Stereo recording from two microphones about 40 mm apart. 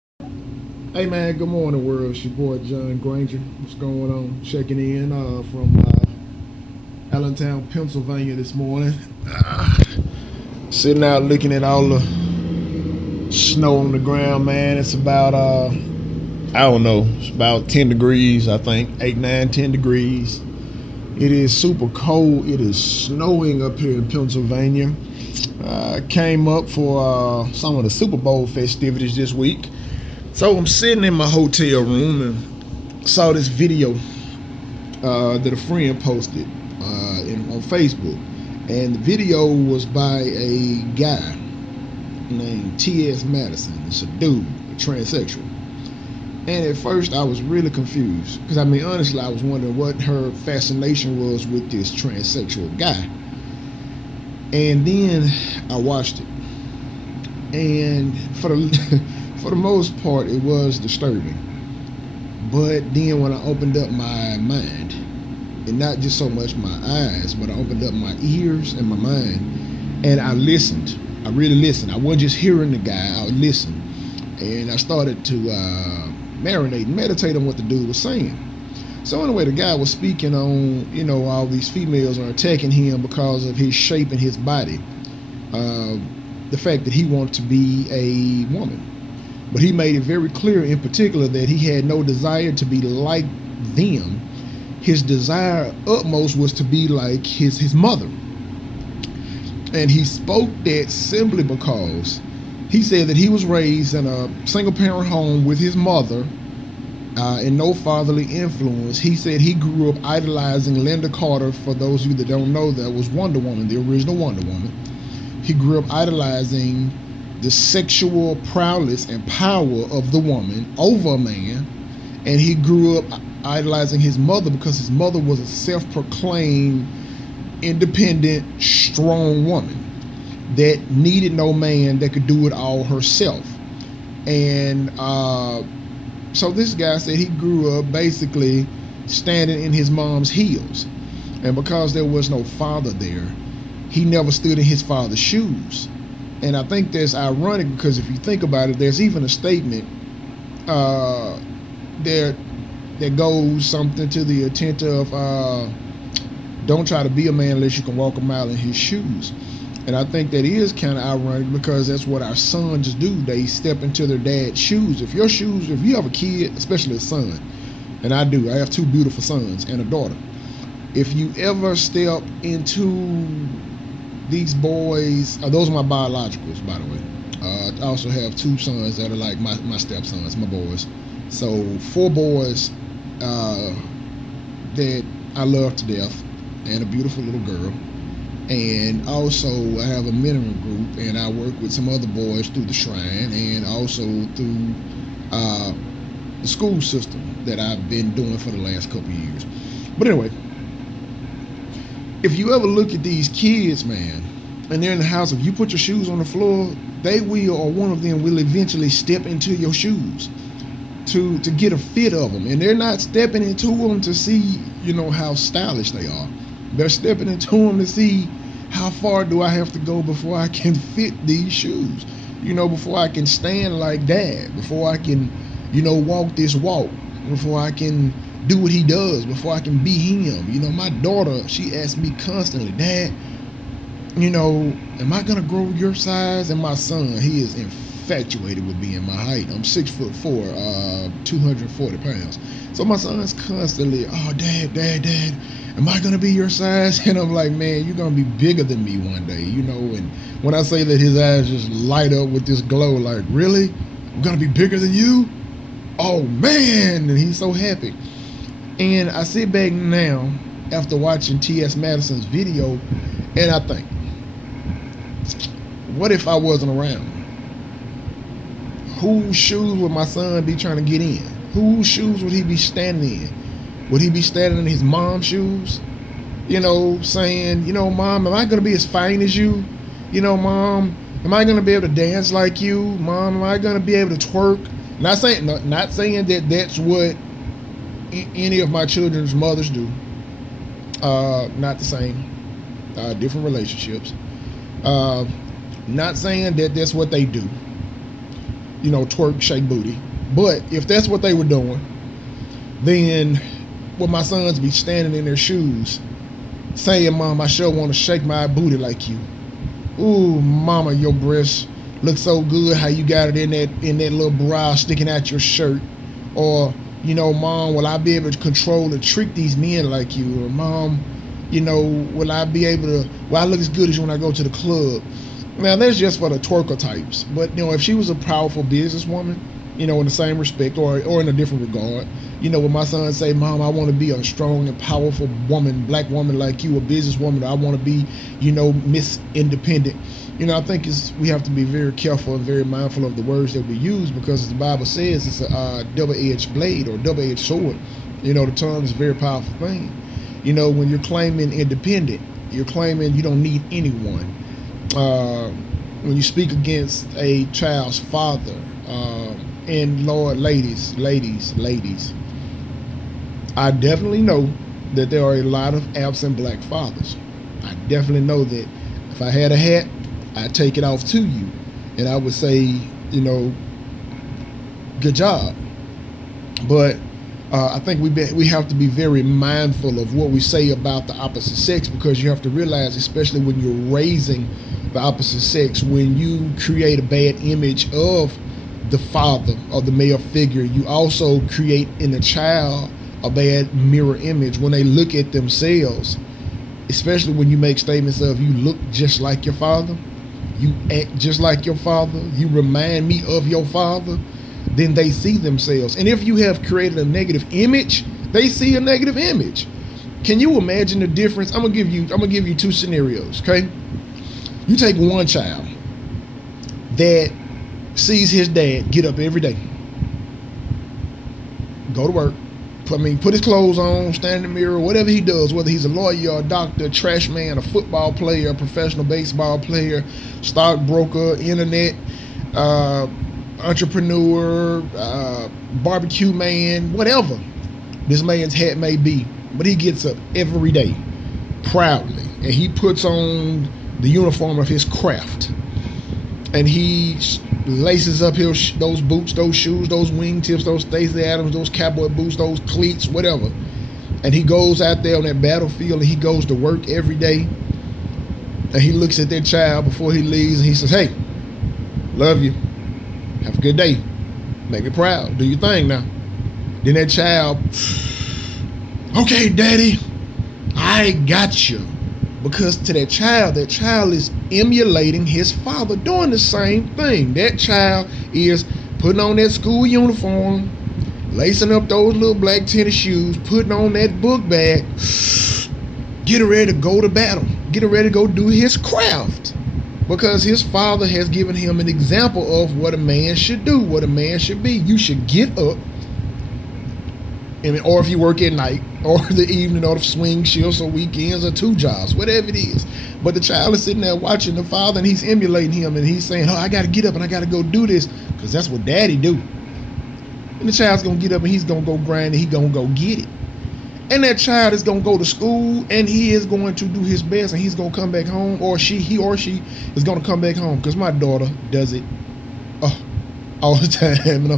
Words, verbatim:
Hey man, good morning world. It's your boy John Granger. What's going on? Checking in uh, from uh, Allentown, Pennsylvania this morning. Uh, sitting out looking at all the snow on the ground, man. It's about, uh, I don't know, it's about ten degrees, I think. eight, nine, ten degrees. It is super cold. It is snowing up here in Pennsylvania. Uh, came up for uh, some of the Super Bowl festivities this week. So I'm sitting in my hotel room and saw this video uh, that a friend posted uh, in, on Facebook. And the video was by a guy named T S Madison. It's a dude, a transsexual. And at first I was really confused. Because I mean, honestly, I was wondering what her fascination was with this transsexual guy. And then I watched it. And for the... For the most part, it was disturbing. But then when I opened up my mind, and not just so much my eyes, but I opened up my ears and my mind, and I listened. I really listened. I wasn't just hearing the guy, I listened. And I started to uh, marinate and meditate on what the dude was saying. So anyway, the guy was speaking on, you know, all these females are attacking him because of his shape and his body. Uh, the fact that he wanted to be a woman. But he made it very clear in particular that he had no desire to be like them. His desire utmost was to be like his, his mother. And he spoke that simply because he said that he was raised in a single parent home with his mother uh, and no fatherly influence. He said he grew up idolizing Lynda Carter. For those of you that don't know, that was Wonder Woman, the original Wonder Woman. He grew up idolizing the sexual prowess and power of the woman over a man, and he grew up idolizing his mother because his mother was a self-proclaimed independent, strong woman that needed no man, that could do it all herself. And uh, so this guy said he grew up basically standing in his mom's heels, and because there was no father there, he never stood in his father's shoes. And I think that's ironic because if you think about it, there's even a statement uh, there that goes something to the intent of uh, don't try to be a man unless you can walk a mile in his shoes. And I think that is kind of ironic because that's what our sons do. They step into their dad's shoes. If your shoes, if you have a kid, especially a son, and I do, I have two beautiful sons and a daughter. If you ever step into these boys, uh, those are my biologicals, by the way. Uh, I also have two sons that are like my, my stepsons, my boys. So four boys uh, that I love to death, and a beautiful little girl. And also I have a mentoring group, and I work with some other boys through the Shrine, and also through uh, the school system that I've been doing for the last couple of years. But anyway, if you ever look at these kids, man, and they're in the house, if you put your shoes on the floor, they will, or one of them will eventually step into your shoes to to get a fit of them. And they're not stepping into them to see, you know, how stylish they are. They're stepping into them to see how far do I have to go before I can fit these shoes. You know, before I can stand like dad, before I can, you know, walk this walk, before I can do what he does, before I can be him. You know, my daughter, she asks me constantly, Dad, you know, am I gonna grow your size? And my son, he is infatuated with being my height. I'm six foot four, uh, two hundred forty pounds. So my son's constantly, oh, Dad, Dad, Dad, am I gonna be your size? And I'm like, man, you're gonna be bigger than me one day, you know. And when I say that, his eyes just light up with this glow, like, really? I'm gonna be bigger than you? Oh man, and he's so happy. And I sit back now after watching T S Madison's video, and I think, what if I wasn't around? Whose shoes would my son be trying to get in? Whose shoes would he be standing in? Would he be standing in his mom's shoes? You know, saying, you know, Mom, am I going to be as fine as you? You know, Mom, am I going to be able to dance like you? Mom, am I going to be able to twerk? Not saying, not, not saying that that's what any of my children's mothers do. Uh, not the same. Uh, different relationships. Uh, not saying that that's what they do. You know, twerk, shake booty. But if that's what they were doing, then would my sons be standing in their shoes saying, Mom, I sure want to shake my booty like you. Ooh, Mama, your breasts look so good. How you got it in that in that little bra sticking out your shirt. Or, you know, Mom, will I be able to control and trick these men like you? Or, Mom, you know, will I be able to, will I look as good as you when I go to the club? Now, that's just for the twerker types. But, you know, if she was a powerful businesswoman, you know, in the same respect or or in a different regard, you know, when my son say, Mom, I want to be a strong and powerful woman, black woman like you, a businesswoman, I want to be, you know, Miss Independent. You know, I think it's, we have to be very careful and very mindful of the words that we use, because as the Bible says, it's a uh, double-edged blade or double-edged sword. You know, the tongue is a very powerful thing. You know, when you're claiming independent, you're claiming you don't need anyone. Uh, when you speak against a child's father, uh, and Lord, ladies, ladies, ladies, I definitely know that there are a lot of absent black fathers. I definitely know that if I had a hat, I'd take it off to you, and I would say, you know, good job. But uh, I think we be, we have to be very mindful of what we say about the opposite sex, because you have to realize, especially when you're raising the opposite sex, when you create a bad image of the father or the male figure, you also create in the child a bad mirror image when they look at themselves, especially when you make statements of, you look just like your father, you act just like your father, you remind me of your father. Then they see themselves, and if you have created a negative image, they see a negative image. Can you imagine the difference? I'm gonna give you I'm gonna give you two scenarios. Okay, you take one child that sees his dad get up every day, go to work, I mean, put his clothes on, stand in the mirror, whatever he does, whether he's a lawyer, or a doctor, a trash man, a football player, a professional baseball player, stockbroker, internet, uh, entrepreneur, uh, barbecue man, whatever this man's hat may be. But he gets up every day proudly, and he puts on the uniform of his craft, and he laces up his those boots, those shoes, those wingtips, those Stacey Adams, those cowboy boots, those cleats, whatever, and he goes out there on that battlefield, and he goes to work every day, and he looks at that child before he leaves, and he says, hey, love you, have a good day, make me proud, do your thing now. Then that child, okay, daddy, I got you. Because to that child, that child is emulating his father doing the same thing. That child is putting on that school uniform, lacing up those little black tennis shoes, putting on that book bag, getting ready to go to battle, getting ready to go do his craft. Because his father has given him an example of what a man should do, what a man should be. You should get up, or if you work at night, or the evening, or the swing shifts, or weekends, or two jobs, whatever it is. But the child is sitting there watching the father, and he's emulating him, and he's saying, oh, I got to get up, and I got to go do this, because that's what daddy do. And the child's going to get up, and he's going to go grind, and he's going to go get it. And that child is going to go to school, and he is going to do his best, and he's going to come back home, or she, he or she is going to come back home, because my daughter does it uh, all the time. And I'm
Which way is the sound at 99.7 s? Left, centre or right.
Left.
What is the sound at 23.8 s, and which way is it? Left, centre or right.
Speech, left.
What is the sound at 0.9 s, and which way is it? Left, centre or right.
A man's voice, centre.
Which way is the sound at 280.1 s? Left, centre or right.
Left.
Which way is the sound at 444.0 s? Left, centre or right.
Left.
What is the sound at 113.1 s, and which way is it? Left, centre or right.
A man's voice, centre.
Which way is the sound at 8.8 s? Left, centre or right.
Centre.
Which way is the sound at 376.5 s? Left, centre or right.
Left.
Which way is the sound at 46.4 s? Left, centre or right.
Left.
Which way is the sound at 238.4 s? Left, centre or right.
Left.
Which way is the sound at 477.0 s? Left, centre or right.
Left.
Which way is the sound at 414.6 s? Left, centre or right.
Left.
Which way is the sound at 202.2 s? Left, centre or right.
Left.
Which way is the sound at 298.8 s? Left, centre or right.
Left.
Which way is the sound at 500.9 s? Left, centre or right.
Left.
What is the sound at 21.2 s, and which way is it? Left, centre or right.
Speech, left.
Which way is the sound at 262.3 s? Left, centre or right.
Left.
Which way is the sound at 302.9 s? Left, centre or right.
Left.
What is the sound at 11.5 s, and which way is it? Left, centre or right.
Speech, centre.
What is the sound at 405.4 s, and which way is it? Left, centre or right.
A man's voice, left.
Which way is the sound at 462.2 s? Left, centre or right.
Left.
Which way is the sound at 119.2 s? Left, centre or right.
Left.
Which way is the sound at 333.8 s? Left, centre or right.
Left.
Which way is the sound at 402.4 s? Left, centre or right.
Centre.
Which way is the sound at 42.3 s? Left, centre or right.
Left.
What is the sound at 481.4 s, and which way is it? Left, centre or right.
A man's voice, left.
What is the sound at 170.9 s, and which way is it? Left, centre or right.
Speech, left.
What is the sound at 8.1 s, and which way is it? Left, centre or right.
Speech, centre.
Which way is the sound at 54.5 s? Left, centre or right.
Left.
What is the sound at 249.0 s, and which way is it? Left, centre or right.
Speech, left.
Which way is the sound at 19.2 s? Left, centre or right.
Left.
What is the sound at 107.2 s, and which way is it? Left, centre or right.
A man's voice, left.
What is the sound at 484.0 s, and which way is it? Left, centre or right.
A man's voice, left.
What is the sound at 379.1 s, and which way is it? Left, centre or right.
Speech, centre.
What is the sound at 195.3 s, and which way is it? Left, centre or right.
A man's voice, left.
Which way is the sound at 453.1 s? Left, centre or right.
Left.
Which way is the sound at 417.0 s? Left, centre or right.
Left.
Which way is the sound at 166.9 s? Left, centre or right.
Left.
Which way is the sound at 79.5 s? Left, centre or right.
Left.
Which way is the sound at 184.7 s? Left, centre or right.
Left.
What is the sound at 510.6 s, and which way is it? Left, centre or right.
A man's voice, left.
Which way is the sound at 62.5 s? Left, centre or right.
Left.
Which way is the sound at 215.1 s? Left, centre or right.
Left.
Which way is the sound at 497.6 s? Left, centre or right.
Left.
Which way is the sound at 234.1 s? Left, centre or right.
Left.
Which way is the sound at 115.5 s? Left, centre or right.
Left.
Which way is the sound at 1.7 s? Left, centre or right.
Centre.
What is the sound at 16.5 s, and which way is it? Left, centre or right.
Speech, centre.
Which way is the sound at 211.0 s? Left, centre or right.
Left.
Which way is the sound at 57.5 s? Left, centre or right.
Left.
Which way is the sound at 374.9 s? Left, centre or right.
Left.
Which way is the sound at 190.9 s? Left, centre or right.
Left.